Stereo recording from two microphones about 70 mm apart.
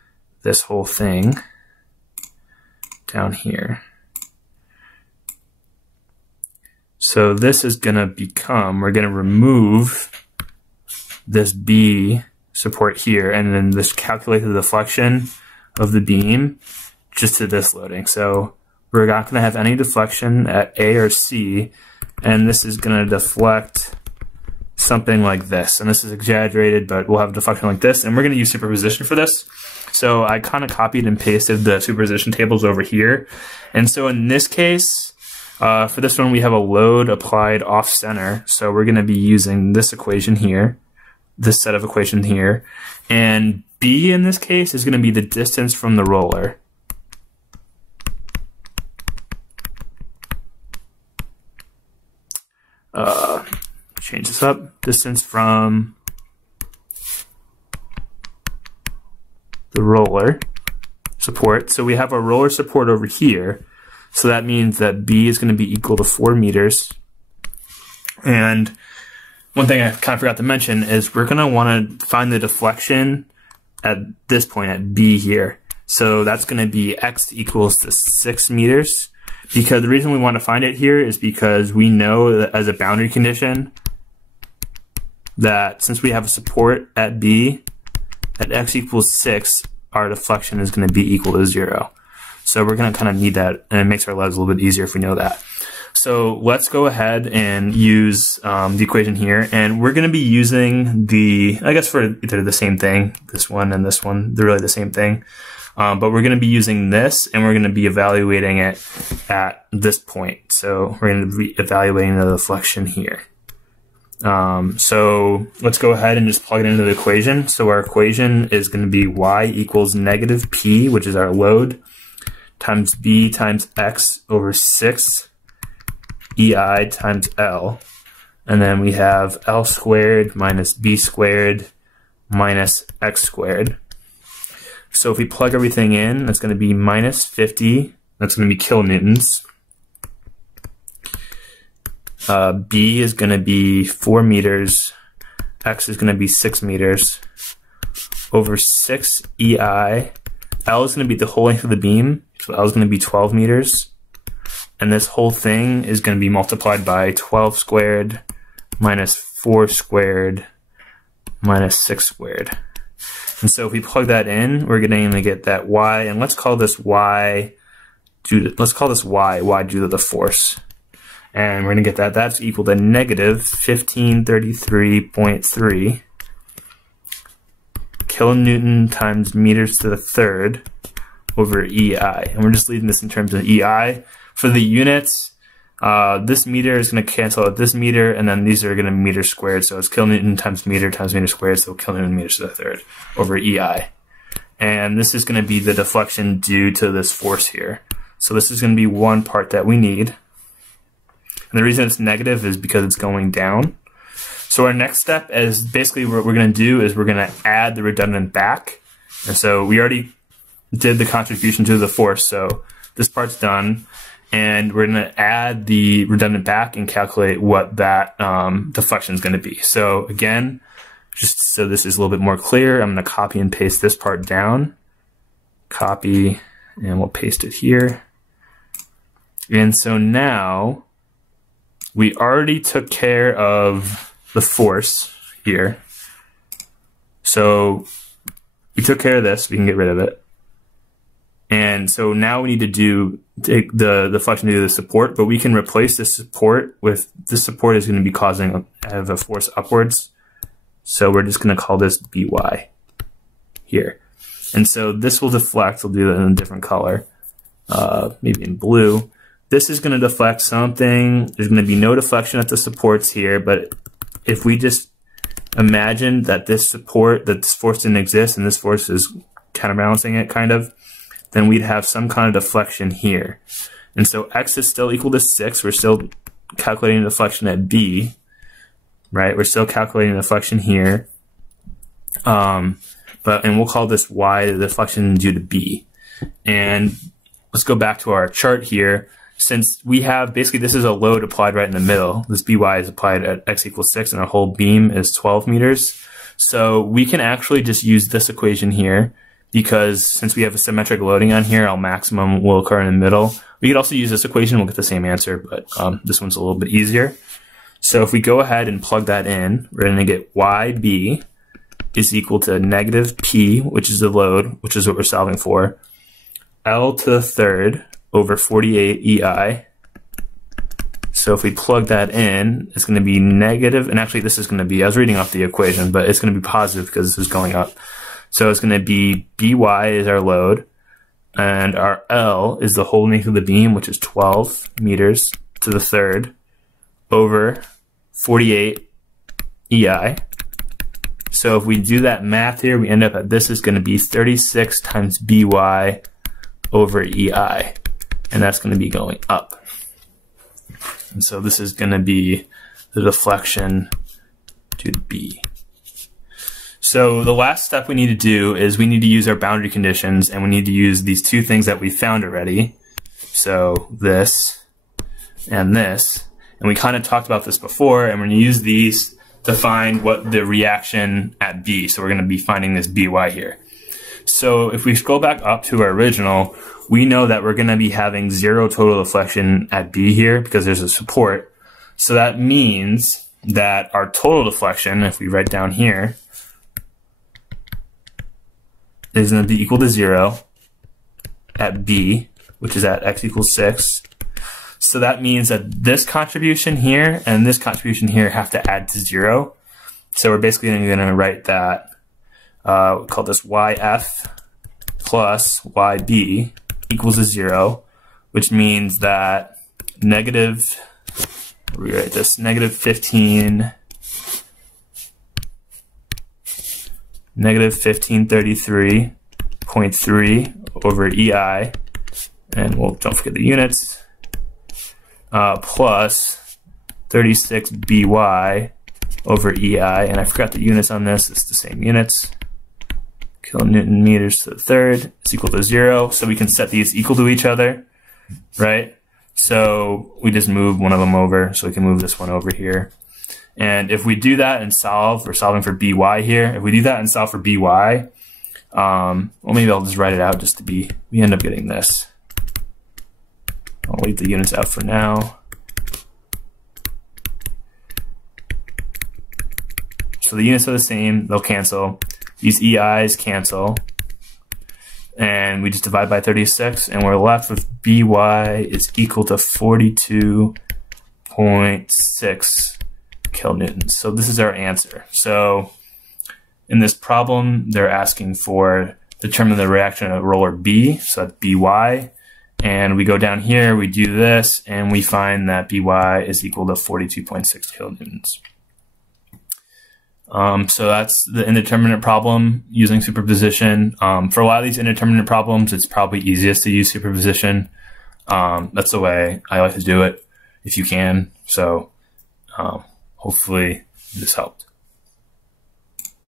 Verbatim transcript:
this whole thing down here. So this is going to become, we're going to remove this B support here, and then just calculate the deflection of the beam just to this loading. So we're not going to have any deflection at A or C, and this is going to deflect something like this. And this is exaggerated, but we'll have a deflection like this, and we're going to use superposition for this. So I kind of copied and pasted the superposition tables over here. And so in this case, Uh, for this one, we have a load applied off-center, so we're going to be using this equation here, this set of equations here, and B in this case is going to be the distance from the roller. Uh, change this up, distance from the roller support. So we have our roller support over here. So that means that B is going to be equal to four meters. And one thing I kind of forgot to mention is we're going to want to find the deflection at this point, at B here. So that's going to be X equals to six meters. Because the reason we want to find it here is because we know that as a boundary condition that since we have a support at B, at X equals six, our deflection is going to be equal to zero. So we're going to kind of need that, and it makes our lives a little bit easier if we know that. So let's go ahead and use um, the equation here, and we're going to be using the, I guess for they're the same thing, this one and this one, they're really the same thing. Um, but we're going to be using this, and we're going to be evaluating it at this point. So we're going to be evaluating the deflection here. Um, so let's go ahead and just plug it into the equation. So our equation is going to be y equals negative P, which is our load, times B times X over six E I times L. And then we have L squared minus B squared minus X squared. So if we plug everything in, that's going to be minus fifty. That's going to be kilonewtons. Uh, B is going to be four meters. X is going to be six meters. Over six E I. L is going to be the whole length of the beam. So L is going to be twelve meters. And this whole thing is going to be multiplied by twelve squared minus four squared minus six squared. And so if we plug that in, we're going to get that Y, and let's call this Y due to, let's call this Y, Y due to the force. And we're going to get that, that's equal to negative fifteen thirty-three point three kilonewton times meters to the third over E I. And we're just leaving this in terms of E I. For the units, uh, this meter is going to cancel out this meter, and then these are going to be meter squared. So it's kilonewton times meter times meter squared, so kilonewton meters to the third over E I. And this is going to be the deflection due to this force here. So this is going to be one part that we need. And the reason it's negative is because it's going down. So our next step is basically what we're going to do is we're going to add the redundant back. And so we already did the contribution to the force, so this part's done. And we're going to add the redundant back and calculate what that um, deflection is going to be. So again, just so this is a little bit more clear, I'm going to copy and paste this part down. Copy, and we'll paste it here. And so now we already took care of the force here. So we took care of this, we can get rid of it. And so now we need to do take the deflection to do the support, but we can replace this support with, this support is going to be causing have a force upwards. So we're just going to call this B Y here. And so this will deflect, we'll do that in a different color. uh, maybe in blue. This is going to deflect something. There's going to be no deflection at the supports here, but if we just imagine that this support, that this force didn't exist and this force is counterbalancing it kind of, then we'd have some kind of deflection here. And so X is still equal to six. We're still calculating the deflection at B, right? We're still calculating the deflection here. Um, but, and we'll call this Y, the deflection due to B. And let's go back to our chart here. Since we have, basically this is a load applied right in the middle. This B Y is applied at X equals six and our whole beam is twelve meters. So we can actually just use this equation here, because since we have a symmetric loading on here, our maximum will occur in the middle. We could also use this equation, we'll get the same answer, but um, this one's a little bit easier. So if we go ahead and plug that in, we're going to get Y B is equal to negative P, which is the load, which is what we're solving for, L to the third over forty-eight E I. So if we plug that in, it's going to be negative, and actually this is going to be, I was reading off the equation, but it's going to be positive because this is going up. So it's going to be B Y is our load, and our L is the whole length of the beam, which is twelve meters to the third, over forty-eight E I. So if we do that math here, we end up at this is going to be thirty-six times B Y over E I, and that's going to be going up. And so this is going to be the deflection due to B. So the last step we need to do is we need to use our boundary conditions, and we need to use these two things that we found already. So this and this. And we kind of talked about this before, and we're going to use these to find what the reaction at B. So we're going to be finding this B Y here. So if we scroll back up to our original, we know that we're going to be having zero total deflection at B here because there's a support. So that means that our total deflection, if we write down here, is going to be equal to zero at B, which is at X equals six. So that means that this contribution here and this contribution here have to add to zero. So we're basically going to write that, uh, we'll call this Y F plus Y B equals to zero, which means that negative, rewrite this, negative fifteen, negative fifteen thirty-three point three over E I, and we'll don't forget the units, uh, plus thirty-six B Y over E I, and I forgot the units on this, it's the same units, kilonewton meters to the third is equal to zero, so we can set these equal to each other, right? So we just move one of them over, so we can move this one over here. And if we do that and solve, we're solving for B Y here. If we do that and solve for B Y, um, well, maybe I'll just write it out just to be, we end up getting this. I'll leave the units out for now. So the units are the same, they'll cancel. These E I's cancel. And we just divide by thirty-six, and we're left with B Y is equal to forty-two point six kilonewtons. So this is our answer. So in this problem, they're asking for determine the reaction at roller B, so that's B Y. And we go down here, we do this, and we find that B Y is equal to forty-two point six kilonewtons. Um, so that's the indeterminate problem using superposition. Um, for a lot of these indeterminate problems, it's probably easiest to use superposition. Um, that's the way I like to do it, if you can. So um, hopefully this helped.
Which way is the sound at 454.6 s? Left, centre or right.
Left.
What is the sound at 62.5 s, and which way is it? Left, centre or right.
Speech, left.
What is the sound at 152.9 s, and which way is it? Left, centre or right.
Speech, left.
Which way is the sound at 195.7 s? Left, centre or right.
Left.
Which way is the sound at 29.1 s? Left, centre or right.
Centre.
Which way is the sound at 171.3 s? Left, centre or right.
Left.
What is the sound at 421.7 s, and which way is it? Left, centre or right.
Writing, centre.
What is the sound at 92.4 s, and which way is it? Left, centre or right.
Speech, left.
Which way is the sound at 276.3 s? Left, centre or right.
Left.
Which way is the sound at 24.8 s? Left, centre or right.
Left.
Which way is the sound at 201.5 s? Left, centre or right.
Left.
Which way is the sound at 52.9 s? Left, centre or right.
Left.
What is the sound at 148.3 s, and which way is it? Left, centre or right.
Speech, left.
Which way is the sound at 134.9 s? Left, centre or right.
Left.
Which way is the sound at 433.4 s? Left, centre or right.
Left.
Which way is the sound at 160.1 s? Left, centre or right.
Left.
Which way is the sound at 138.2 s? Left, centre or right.
Left.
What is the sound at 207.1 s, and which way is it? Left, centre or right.
Speech, left.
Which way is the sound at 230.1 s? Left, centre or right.
Left.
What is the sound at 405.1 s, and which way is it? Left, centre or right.
Speech, left.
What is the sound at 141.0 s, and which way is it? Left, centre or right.
Clicking, left.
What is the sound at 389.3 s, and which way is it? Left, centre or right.
Speech, left.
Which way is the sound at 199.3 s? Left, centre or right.
Left.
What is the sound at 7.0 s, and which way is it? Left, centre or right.
Speech, left.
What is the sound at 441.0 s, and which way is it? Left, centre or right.
Speech, centre.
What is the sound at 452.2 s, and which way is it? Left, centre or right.
Computer keyboard, centre.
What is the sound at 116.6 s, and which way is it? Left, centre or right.
Speech, left.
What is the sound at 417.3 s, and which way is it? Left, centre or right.
Speech, left.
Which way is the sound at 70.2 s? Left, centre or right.
Left.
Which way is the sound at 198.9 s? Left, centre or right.
Left.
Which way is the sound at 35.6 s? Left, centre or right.
Left.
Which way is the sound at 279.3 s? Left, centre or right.
Left.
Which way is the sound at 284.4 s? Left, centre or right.
Left.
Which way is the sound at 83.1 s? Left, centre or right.
Left.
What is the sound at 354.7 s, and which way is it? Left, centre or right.
Speech, centre.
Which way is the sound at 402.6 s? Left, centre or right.
Left.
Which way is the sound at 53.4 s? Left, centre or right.
Left.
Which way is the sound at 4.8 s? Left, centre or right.
Left.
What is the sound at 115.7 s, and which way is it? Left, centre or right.
Speech, left.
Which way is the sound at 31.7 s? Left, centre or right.
Centre.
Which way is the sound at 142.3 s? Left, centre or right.
Left.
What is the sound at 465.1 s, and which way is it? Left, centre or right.
Speech, left.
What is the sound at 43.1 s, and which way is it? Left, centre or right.
Speech, left.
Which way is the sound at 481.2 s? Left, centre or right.
Left.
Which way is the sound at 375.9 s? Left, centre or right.
Left.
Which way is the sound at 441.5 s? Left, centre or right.
Left.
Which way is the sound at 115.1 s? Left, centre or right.
Left.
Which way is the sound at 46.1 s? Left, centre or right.
Left.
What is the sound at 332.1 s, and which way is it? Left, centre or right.
Speech, left.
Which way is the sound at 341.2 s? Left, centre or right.
Left.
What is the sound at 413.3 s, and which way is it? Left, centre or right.
Speech, left.